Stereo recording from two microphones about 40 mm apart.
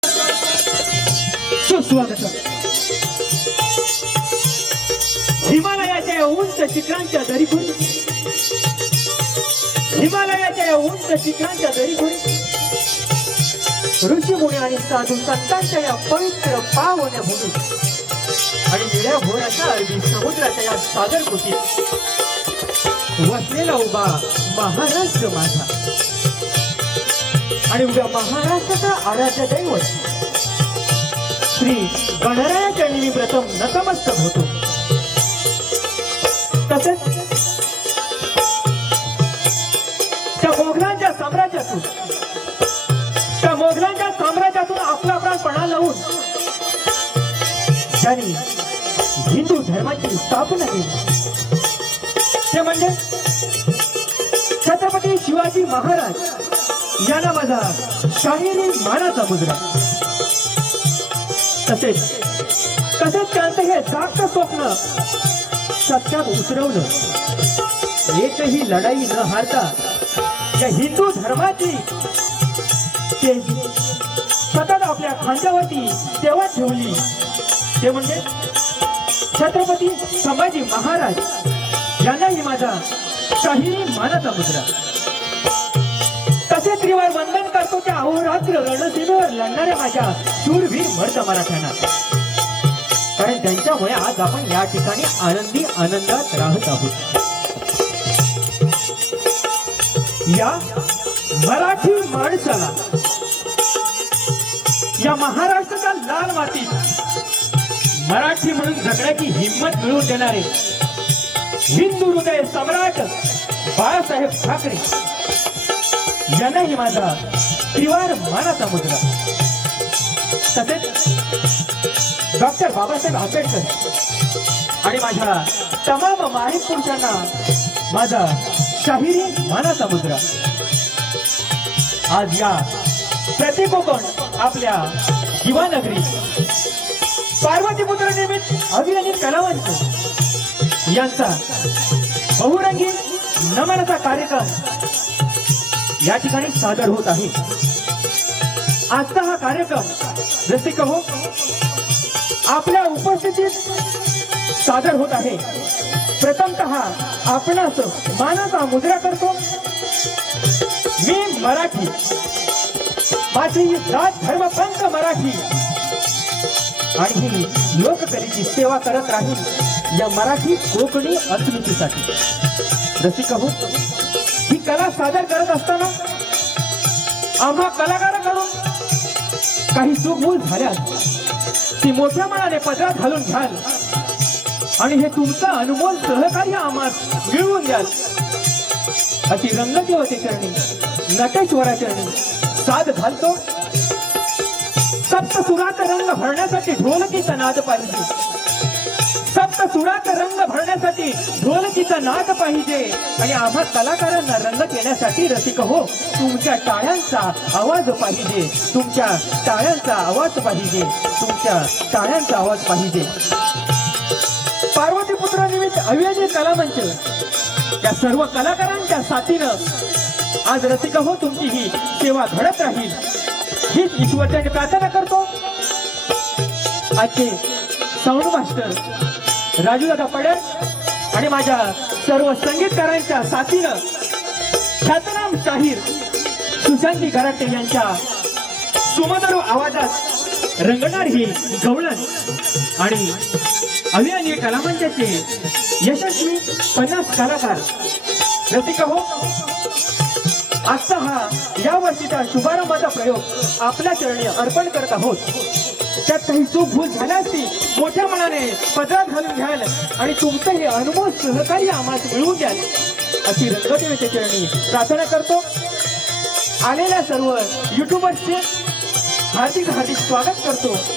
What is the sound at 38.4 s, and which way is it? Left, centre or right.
Music, centre.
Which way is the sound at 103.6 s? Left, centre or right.
Centre.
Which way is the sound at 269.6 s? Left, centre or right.
Centre.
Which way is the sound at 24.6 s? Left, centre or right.
Left.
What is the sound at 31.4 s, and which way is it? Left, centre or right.
Music, centre.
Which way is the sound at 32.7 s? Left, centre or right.
Centre.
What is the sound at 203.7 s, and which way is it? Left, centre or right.
Speech, centre.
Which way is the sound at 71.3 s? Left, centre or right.
Centre.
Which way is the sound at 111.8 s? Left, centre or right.
Centre.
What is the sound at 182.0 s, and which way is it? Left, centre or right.
Speech, centre.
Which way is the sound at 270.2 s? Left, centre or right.
Right.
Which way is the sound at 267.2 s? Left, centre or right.
Centre.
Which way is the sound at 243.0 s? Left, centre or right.
Centre.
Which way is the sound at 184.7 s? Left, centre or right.
Right.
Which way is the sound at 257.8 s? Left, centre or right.
Centre.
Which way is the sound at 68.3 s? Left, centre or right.
Centre.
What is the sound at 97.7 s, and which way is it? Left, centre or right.
Music, centre.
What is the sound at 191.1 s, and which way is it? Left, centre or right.
Speech, right.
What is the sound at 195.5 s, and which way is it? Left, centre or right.
Speech, centre.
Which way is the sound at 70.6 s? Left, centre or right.
Left.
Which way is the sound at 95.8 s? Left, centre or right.
Centre.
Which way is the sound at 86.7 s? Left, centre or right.
Centre.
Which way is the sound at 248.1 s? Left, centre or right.
Right.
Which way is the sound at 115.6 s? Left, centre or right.
Right.